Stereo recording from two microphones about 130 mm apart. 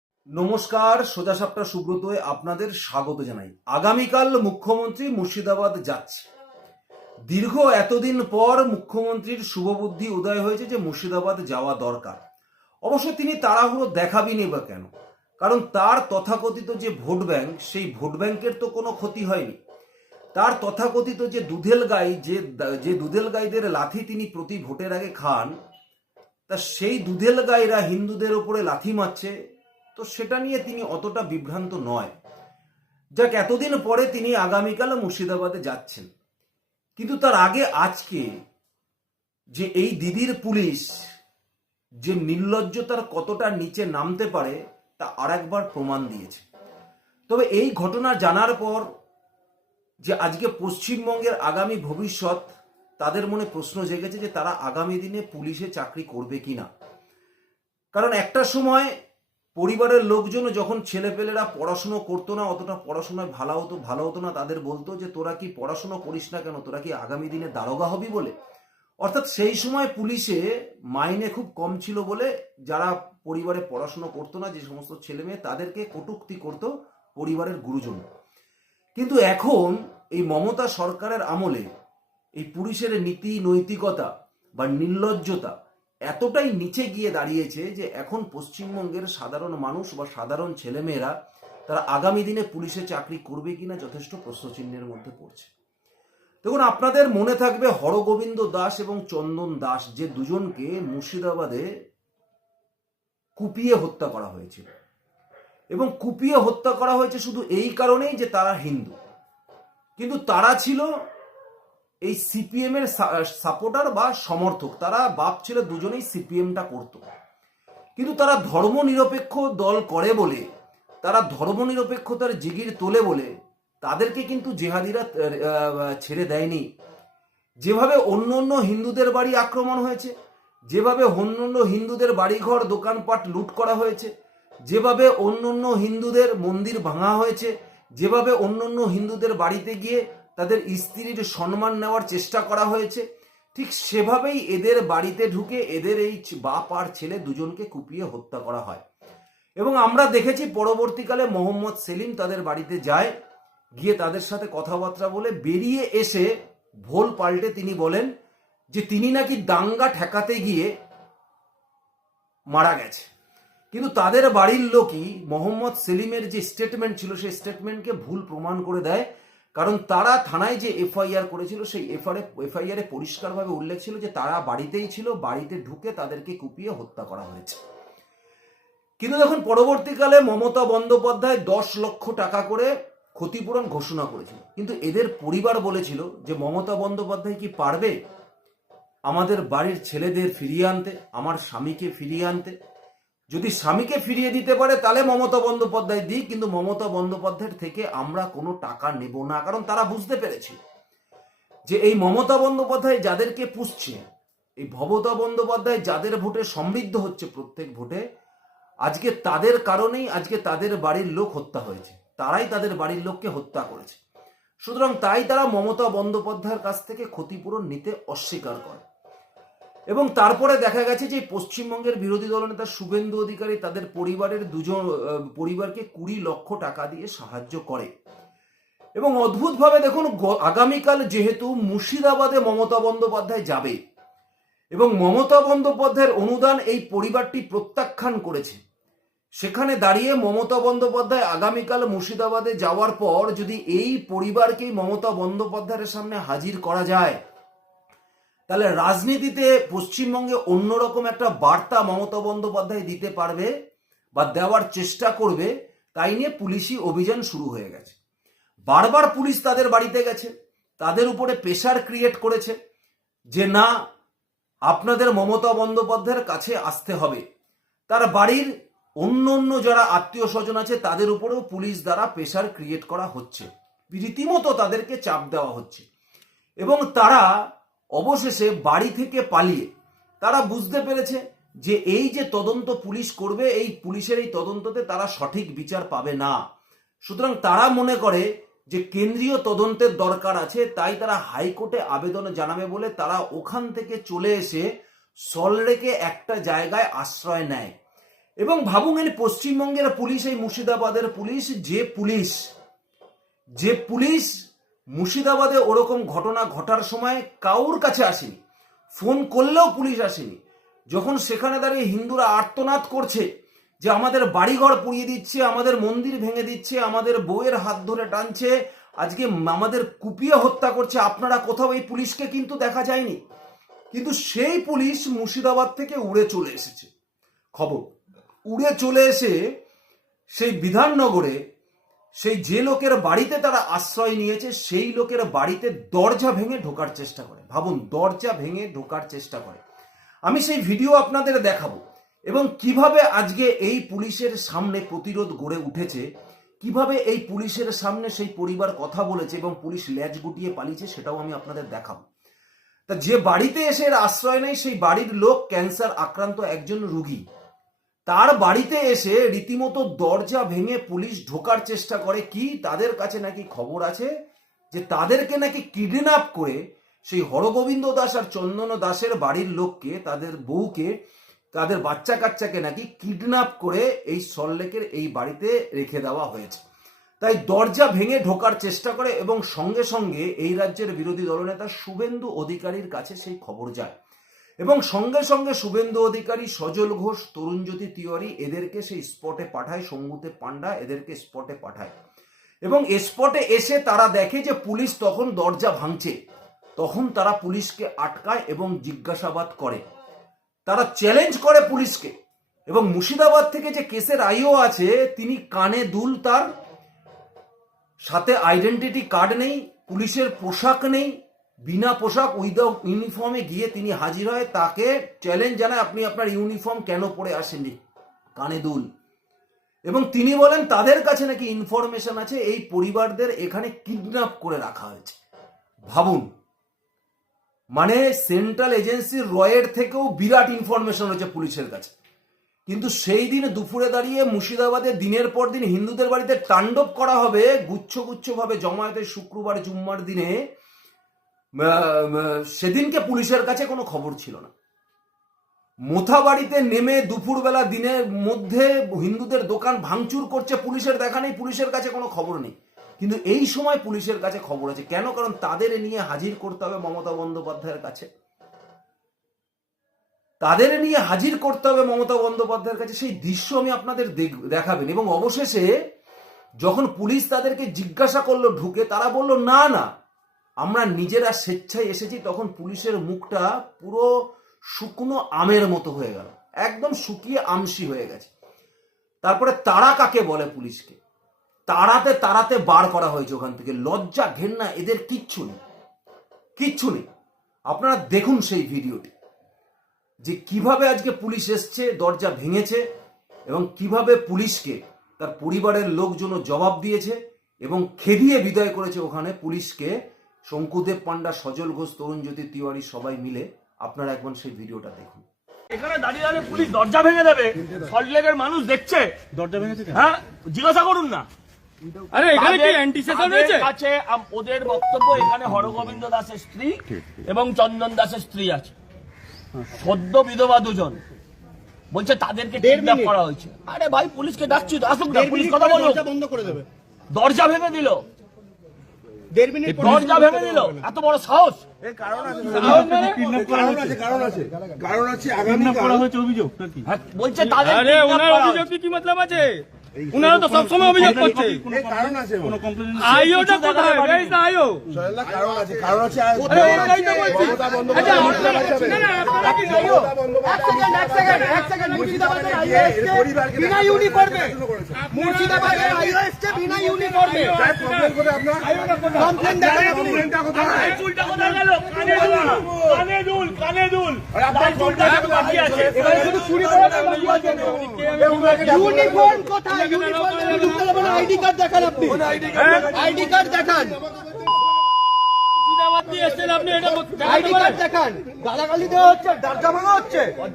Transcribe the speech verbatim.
নমস্কার, সোজা সাপটা সুব্রতয় আপনাদের স্বাগত জানাই। আগামীকাল মুখ্যমন্ত্রী মুর্শিদাবাদ যাচ্ছে। দীর্ঘ এতদিন পর মুখ্যমন্ত্রীর শুভবুদ্ধি উদয় হয়েছে যে মুর্শিদাবাদ যাওয়া দরকার। অবশ্য তিনি তাড়াহুড়ো দেখাবেনই বা কেন? কারণ তার তথাকথিত যে ভোট ব্যাংক, সেই ভোট ব্যাংকের তো কোনো ক্ষতি হয়নি। তার তথাকথিত যে দুধেল গাই, যে যে দুধেল গাইদের লাথি তিনি প্রতি ভোটের আগে খান, তা সেই দুধেল গাইরা হিন্দুদের ওপরে লাথি মারছে, তো সেটা নিয়ে তিনি অতটা বিভ্রান্ত নয়। যাক, এতদিন পরে তিনি আগামীকাল মুর্শিদাবাদে যাচ্ছেন। কিন্তু তার আগে আজকে যে এই দিদির পুলিশ যে নির্লজ্জতার কতটা নিচে নামতে পারে তা আরেকবার প্রমাণ দিয়েছে। তবে এই ঘটনা জানার পর যে আজকে পশ্চিমবঙ্গের আগামী ভবিষ্যৎ, তাদের মনে প্রশ্ন জেগেছে যে তারা আগামী দিনে পুলিশে চাকরি করবে কিনা। কারণ একটা সময় পরিবারের লোকজন যখন ছেলেপেলেরা পড়াশুনো করতো না, অতটা পড়াশোনায় ভালো হতো ভালো হতো না তাদের বলতো যে তোরা কি পড়াশুনো করিস না কেন, তোরা কি আগামী দিনে দারোগা হবি বলে। অর্থাৎ সেই সময় পুলিশে মাইনে খুব কম ছিল বলে যারা পরিবারে পড়াশুনো করতো না, যে সমস্ত ছেলে মেয়ে, তাদেরকে কটূক্তি করতো পরিবারের গুরুজন। কিন্তু এখন এই মমতা সরকারের আমলে এই পুলিশের নীতি নৈতিকতা বা নির্লজ্জতা এতটাই নিচে গিয়ে দাঁড়িয়েছে যে এখন পশ্চিমবঙ্গের সাধারণ মানুষ বা সাধারণ ছেলেমেয়েরা তারা আগামী দিনে পুলিশে চাকরি করবে কিনা যথেষ্ট প্রশ্নচিহ্নের মধ্যে পড়ছে। দেখুন, আপনাদের মনে থাকবে হরগোবিন্দ দাস এবং চন্দন দাস, যে দুজনকে মুর্শিদাবাদে কুপিয়ে হত্যা করা হয়েছিল। এবং কুপিয়ে হত্যা করা হয়েছে শুধু এই কারণেই যে তারা হিন্দু। কিন্তু তারা ছিল এই সিপিএম এর সাপোর্টার বা সমর্থক। তারা বাপ ছেলে দুজনেই সিপিএমটা করত। কিন্তু তারা ধর্মনিরপেক্ষ দল করে বলে, তারা ধর্মনিরপেক্ষতার জিগির তোলে বলে তাদেরকে কিন্তু জেহাদিরা ছেড়ে দেয়নি। যেভাবে অন্য অন্য হিন্দুদের বাড়ি আক্রমণ হয়েছে, যেভাবে অন্য অন্য হিন্দুদের বাড়িঘর দোকানপাট লুট করা হয়েছে, যেভাবে অন্য অন্য হিন্দুদের মন্দির ভাঙা হয়েছে, যেভাবে অন্য অন্য হিন্দুদের বাড়িতে গিয়ে তাদের স্ত্রীর সম্মান নেওয়ার চেষ্টা করা হয়েছে, ঠিক সেভাবেই এদের বাড়িতে ঢুকে এদের এই বাপ আর ছেলে দুজনকে কুপিয়ে হত্যা করা হয়। এবং আমরা দেখেছি পরবর্তীকালে মোহাম্মদ সেলিম তাদের বাড়িতে যায়, গিয়ে তাদের সাথে কথাবার্তা বলে বেরিয়ে এসে ভোল পাল্টে তিনি বলেন যে তিনি নাকি দাঙ্গা ঠেকাতে গিয়ে মারা গেছে। কিন্তু তাদের বাড়ির লোকই মোহাম্মদ সেলিমের যে স্টেটমেন্ট ছিল সেই স্টেটমেন্টকে ভুল প্রমাণ করে দেয়। কারণ তারা থানায় যে এফআইআর করেছিল সেই এফআইআরে পরিষ্কারভাবে উল্লেখ ছিল যে তারা বাড়িতেই ছিল, বাড়িতে ঢুকে তাদেরকে কুপিয়ে হত্যা করা হয়েছে। কিন্তু দেখুন, পরবর্তীকালে মমতা বন্দ্যোপাধ্যায় দশ লক্ষ টাকা করে ক্ষতিপূরণ ঘোষণা করেছিল। কিন্তু এদের পরিবার বলেছিল যে মমতা বন্দ্যোপাধ্যায় কি পারবে আমাদের বাড়ির ছেলেদের ফিরিয়ে আনতে, আমার স্বামীকে ফিরিয়ে আনতে? যদি স্বামীকে ফিরিয়ে দিতে পারে তাহলে মমতা বন্দ্যোপাধ্যায় দিই, কিন্তু মমতা বন্দ্যোপাধ্যায়ের থেকে আমরা কোনো টাকা নেব না। কারণ তারা বুঝতে পেরেছে যে এই মমতা বন্দ্যোপাধ্যায় যাদেরকে পুষছে, এই মমতা বন্দ্যোপাধ্যায় যাদের ভোটে সমৃদ্ধ হচ্ছে প্রত্যেক ভোটে, আজকে তাদের কারণেই আজকে তাদের বাড়ির লোক হত্যা হয়েছে, তারাই তাদের বাড়ির লোককে হত্যা করেছে। সুতরাং তাই তারা মমতা বন্দ্যোপাধ্যায়ের কাছ থেকে ক্ষতিপূরণ নিতে অস্বীকার করে। এবং তারপরে দেখা গেছে যে পশ্চিমবঙ্গের বিরোধী দলনেতা শুভেন্দু অধিকারী তাদের পরিবারের দুজন পরিবারকে কুড়ি লক্ষ টাকা দিয়ে সাহায্য করে। এবং অদ্ভুতভাবে দেখুন, আগামীকাল যেহেতু মুর্শিদাবাদে মমতা বন্দ্যোপাধ্যায় যাবে এবং মমতা বন্দ্যোপাধ্যায়ের অনুদান এই পরিবারটি প্রত্যাখ্যান করেছে, সেখানে দাঁড়িয়ে মমতা বন্দ্যোপাধ্যায় আগামীকাল মুর্শিদাবাদে যাওয়ার পর যদি এই পরিবারকেই মমতা বন্দ্যোপাধ্যায়ের সামনে হাজির করা যায়, তাহলে রাজনীতিতে পশ্চিমবঙ্গে অন্যরকম একটা বার্তা মমতা বন্দ্যোপাধ্যায় দিতে পারবে বা দেওয়ার চেষ্টা করবে। তাই নিয়ে পুলিশি অভিযান শুরু হয়ে গেছে। বারবার পুলিশ তাদের বাড়িতে গেছে, তাদের উপরে প্রেশার ক্রিয়েট করেছে যে না, আপনাদের মমতা বন্দ্যোপাধ্যায়ের কাছে আসতে হবে। তার বাড়ির অন্য অন্য যারা আত্মীয় স্বজন আছে তাদের উপরেও পুলিশ দ্বারা প্রেশার ক্রিয়েট করা হচ্ছে, রীতিমতো তাদেরকে চাপ দেওয়া হচ্ছে। এবং তারা অবশেষে বাড়ি থেকে পালিয়ে তারা বুঝতে পেরেছে যে এই যে তদন্ত পুলিশ করবে, এই পুলিশের এই তদন্ততে তারা সঠিক বিচার পাবে না। সুতরাং তারা মনে করে যে কেন্দ্রীয় তদন্তের দরকার আছে, তাই তারা হাইকোর্টে আবেদন জানাবে বলে তারা ওখান থেকে চলে এসে সল্টলেকে একটা জায়গায় আশ্রয় নেয়। এবং ভাবুন পশ্চিমবঙ্গের পুলিশ, এই মুর্শিদাবাদের পুলিশ, যে পুলিশ যে পুলিশ মুর্শিদাবাদে ওরকম ঘটনা ঘটার সময় কাউর কাছে আসেনি, ফোন করলেও পুলিশ আসেনি, যখন সেখানে দাঁড়িয়ে হিন্দুরা আর্তনাদ করছে যে আমাদের বাড়িঘর পুড়িয়ে দিচ্ছে, আমাদের মন্দির ভেঙে দিচ্ছে, আমাদের বউয়ের হাত ধরে টানছে, আজকে আমাদের কুপিয়ে হত্যা করছে, আপনারা কোথাও এই পুলিশকে কিন্তু দেখা যায়নি। কিন্তু সেই পুলিশ মুর্শিদাবাদ থেকে উড়ে চলে এসেছে। খবর উড়ে চলে এসে সেই বিধাননগরে সেই যে লোকের বাড়িতে তারা আশ্রয় নিয়েছে সেই লোকের বাড়িতে দরজা ভেঙে ঢোকার চেষ্টা করে। ভাবুন, দরজা ভেঙে ঢোকার চেষ্টা করে। আমি সেই ভিডিও আপনাদের দেখাবো এবং কিভাবে আজকে এই পুলিশের সামনে প্রতিরোধ গড়ে উঠেছে, কিভাবে এই পুলিশের সামনে সেই পরিবার কথা বলেছে এবং পুলিশ ল্যাজ গুটিয়ে পালিয়েছে, সেটাও আমি আপনাদের দেখাবো। তা যে বাড়িতে এসে এর আশ্রয় নেই সেই বাড়ির লোক ক্যান্সার আক্রান্ত একজন রোগী, তার বাড়িতে এসে রীতিমতো দরজা ভেঙে পুলিশ ঢোকার চেষ্টা করে। কি তাদের কাছে নাকি খবর আছে যে তাদেরকে নাকি কিডন্যাপ করে সেই হরগোবিন্দ দাস আর চন্দন দাসের বাড়ির লোককে, তাদের বউকে, তাদের বাচ্চা কাচ্চাকে নাকি কিডন্যাপ করে এই সল্টলেকের এই বাড়িতে রেখে দেওয়া হয়েছে। তাই দরজা ভেঙে ঢোকার চেষ্টা করে এবং সঙ্গে সঙ্গে এই রাজ্যের বিরোধী দলনেতা শুভেন্দু অধিকারীর কাছে সেই খবর যায় এবং সঙ্গে সঙ্গে শুভেন্দু অধিকারী, সজল ঘোষ, তরুণজ্যোতি তিওয়ারি এদেরকে সেই স্পটে পাঠায়, শম্ভুতে পান্ডা এদেরকে স্পটে পাঠায় এবং স্পটে এসে তারা দেখে যে পুলিশ তখন দরজা ভাঙছে। তখন তারা পুলিশকে আটকায় এবং জিজ্ঞাসাবাদ করে, তারা চ্যালেঞ্জ করে পুলিশকে। এবং মুর্শিদাবাদ থেকে যে কেসের আইও আছে তিনি কানে দুল, তার সাথে আইডেন্টিটি কার্ড নেই, পুলিশের পোশাক নেই, বিনা পোশাক উইদাউট ইউনিফর্মে গিয়ে তিনি হাজির হয়। তাকে চ্যালেঞ্জ জানায়, আপনি আপনার ইউনিফর্ম কেন পরে আসেননি, কানে দুল। এবং তিনি বলেন তাদের কাছে নাকি ইনফরমেশন আছে এই পরিবারদের এখানে কিডন্যাপ করে রাখা হয়েছে। ভাবুন, মানে সেন্ট্রাল এজেন্সি রয়ের থেকেও বিরাট ইনফরমেশন হচ্ছে পুলিশের কাছে। কিন্তু সেই দিন দুপুরে দাঁড়িয়ে মুর্শিদাবাদে দিনের পর দিন হিন্দুদের বাড়িতে তাণ্ডব করা হবে, গুচ্ছ গুচ্ছ ভাবে জমায়েতের শুক্রবার জুম্মার দিনে, সেদিনকে পুলিশের কাছে কোনো খবর ছিল না। মোথাবাড়িতে নেমে দুপুরবেলা দিনের মধ্যে হিন্দুদের দোকান ভাঙচুর করছে, পুলিশের দেখা নেই, পুলিশের কাছে কোনো খবর নেই। কিন্তু এই সময় পুলিশের কাছে খবর আছে। কেন? কারণ তাদের নিয়ে হাজির করতে হবে মমতা বন্দ্যোপাধ্যায়ের কাছে, তাদের নিয়ে হাজির করতে হবে মমতা বন্দ্যোপাধ্যায়ের কাছে। সেই দৃশ্য আমি আপনাদের দেখাবেন। এবং অবশেষে যখন পুলিশ তাদেরকে জিজ্ঞাসা করলো ঢুকে, তারা বলল না না আমরা নিজেরা স্বেচ্ছায় এসেছি। তখন পুলিশের মুখটা পুরো শুকনো আমের মতো হয়ে গেল, একদম শুকিয়ে আমসি হয়ে গেছে। তারপরে তারা কাকে বলে, পুলিশকে তাড়াতে তাড়াতে বার করা হয়েছে ওখান থেকে। লজ্জা ঘেন্না এদের কিচ্ছু নেই, কিচ্ছু নেই। আপনারা দেখুন সেই ভিডিওটি, যে কিভাবে আজকে পুলিশ এসছে, দরজা ভেঙেছে এবং কিভাবে পুলিশকে তার পরিবারের লোকজন জবাব দিয়েছে এবং খেদিয়ে বিদায় করেছে ওখানে পুলিশকে শঙ্কুদেব পান্ডা, সজল ঘোষ, তরুণজ্যোতি তিওয়ারি সবাই মিলে। আপনারা একবার সেই ভিডিওটা দেখুন। এখানে দাঁড়িয়ে দাঁড়িয়ে পুলিশ দরজা ভেঙে দেবে, সল্টলেকের মানুষ দেখছে দরজা ভেঙেছে। হ্যাঁ, জিজ্ঞাসা করুন না। আরে এখানে কি অ্যান্টিসেশন হয়েছে? আছে ওদের বক্তব্য, এখানে হরগোবিন্দ দাসের স্ত্রী এবং চন্দন দাসের স্ত্রী আছে, সদ্য বিধবা দুজন। বলছে তাদেরকে কিডন্যাপ করা হয়েছে। আরে ভাই, পুলিশকে ডাকছি, আসুক না, পুলিশ কথা বললো, বন্ধ করে দেবে। দরজা ভেঙে দিল, দেড় মিনিট দরজা ভেঙে দিল, এত বড় সাহস। এর কারণ আছে, কারণ আছে, কারণ আছে, কারণ আছে। আগামী করা হয়েছে অভিযোগ বলছে তাদের। আরে ওনার অভিযোগ কি মতলব আছে? উনারা তো সব সময় অভিযোগ করছে। কারণ আছে, কোনো কমপ্লেইন আইওটা কোথায়? এই না আইও, কারণ আছে, কারণ আছে। আরে ওটাই তো বলছি। আচ্ছা না না, আপনারা কি আইও? এক সেকেন্ড এক সেকেন্ড এক সেকেন্ড মুর্শিদাবাদের আইও এসকে বিনা ইউনিফর্মে, মুর্শিদাবাদের আইও এসকে বিনা ইউনিফর্মে তাই প্রবলেম করে আপনারা আইওটা কোথায়? কমপ্লেইন দেখান, কমপ্লেইনটা কোথায়? আরে চুলটা কোথায় গেল? কানে দুল, কানে দুল, কানে দুল। আরে আপনার চুলটা বাকি আছে, এবারে শুধু চুরি করা বাকি আছে। ইউনিফর্ম কোথায়? আইডি কার্ড দেখান, আপনি আইডি কার্ড দেখান, আপনি এটা আইডি কার্ড দেখান। গালাগালি দেওয়া হচ্ছে, দরজা ভাঙা হচ্ছে।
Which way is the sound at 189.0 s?
20° right (ahead or behind).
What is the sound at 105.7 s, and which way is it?
Speech, 20° right (ahead or behind).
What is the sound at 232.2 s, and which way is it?
Speech, 20° right (ahead or behind).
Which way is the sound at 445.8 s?
25° right (ahead or behind).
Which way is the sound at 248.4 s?
25° right (ahead or behind).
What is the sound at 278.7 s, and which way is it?
Speech, 25° right (ahead or behind).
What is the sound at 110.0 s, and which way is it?
Speech, 25° right (ahead or behind).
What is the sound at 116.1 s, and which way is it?
A man's voice, 20° right (ahead or behind).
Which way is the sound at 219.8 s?
20° right (ahead or behind).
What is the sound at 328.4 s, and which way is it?
A man's voice, 25° right (ahead or behind).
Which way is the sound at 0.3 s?
25° right (ahead or behind).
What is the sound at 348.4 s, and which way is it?
Speech, 25° right (ahead or behind).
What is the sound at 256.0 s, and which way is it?
A man's voice, 20° right (ahead or behind).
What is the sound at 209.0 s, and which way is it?
Speech, 20° right (ahead or behind).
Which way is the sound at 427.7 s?
25° right (ahead or behind).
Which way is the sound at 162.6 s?
25° right (ahead or behind).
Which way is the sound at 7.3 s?
25° right (ahead or behind).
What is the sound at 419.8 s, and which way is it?
Speech, 25° right (ahead or behind).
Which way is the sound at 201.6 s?
20° right (ahead or behind).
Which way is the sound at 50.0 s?
20° right (ahead or behind).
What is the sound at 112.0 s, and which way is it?
Speech, 20° right (ahead or behind).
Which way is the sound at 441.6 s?
20° right (ahead or behind).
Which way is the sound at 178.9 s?
25° right (ahead or behind).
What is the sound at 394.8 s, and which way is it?
Speech, 25° right (ahead or behind).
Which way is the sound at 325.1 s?
25° right (ahead or behind).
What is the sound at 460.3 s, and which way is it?
A man's voice, 25° right (ahead or behind).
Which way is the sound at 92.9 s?
20° right (ahead or behind).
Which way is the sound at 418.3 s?
25° right (ahead or behind).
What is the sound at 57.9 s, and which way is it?
Speech, 20° right (ahead or behind).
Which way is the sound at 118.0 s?
20° right (ahead or behind).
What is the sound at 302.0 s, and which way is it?
Speech, 25° right (ahead or behind).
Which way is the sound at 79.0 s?
20° right (ahead or behind).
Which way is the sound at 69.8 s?
25° right (ahead or behind).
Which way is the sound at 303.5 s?
25° right (ahead or behind).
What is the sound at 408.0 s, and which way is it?
Speech, 20° right (ahead or behind).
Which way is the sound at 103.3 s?
25° right (ahead or behind).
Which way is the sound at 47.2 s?
20° right (ahead or behind).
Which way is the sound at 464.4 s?
25° right (ahead or behind).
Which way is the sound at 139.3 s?
20° right (ahead or behind).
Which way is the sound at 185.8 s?
20° right (ahead or behind).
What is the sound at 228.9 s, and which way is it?
Speech, 20° right (ahead or behind).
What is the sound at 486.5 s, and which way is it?
Speech, 25° right (ahead or behind).